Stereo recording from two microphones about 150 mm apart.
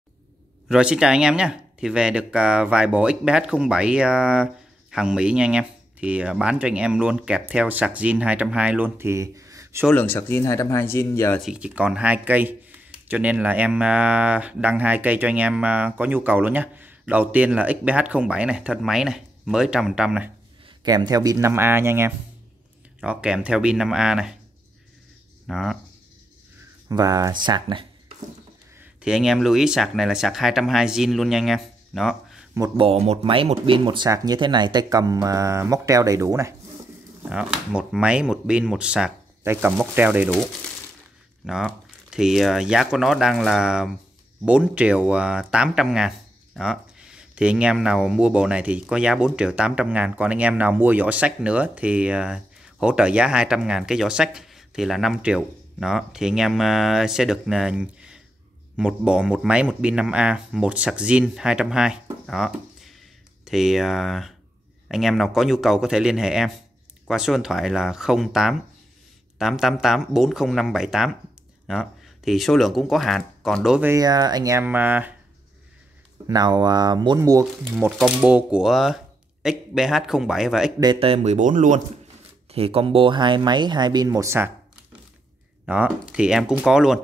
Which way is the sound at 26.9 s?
25° right (ahead or behind).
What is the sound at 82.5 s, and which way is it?
Speech, 40° right (ahead or behind).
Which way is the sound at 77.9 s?
5° right (ahead or behind).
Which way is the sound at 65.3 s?
Centre (ahead or behind).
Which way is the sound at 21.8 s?
15° right (ahead or behind).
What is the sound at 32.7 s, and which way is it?
Speech, 40° right (ahead or behind).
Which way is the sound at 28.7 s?
5° right (ahead or behind).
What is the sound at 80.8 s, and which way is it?
Speech, 35° right (ahead or behind).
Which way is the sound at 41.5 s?
5° right (ahead or behind).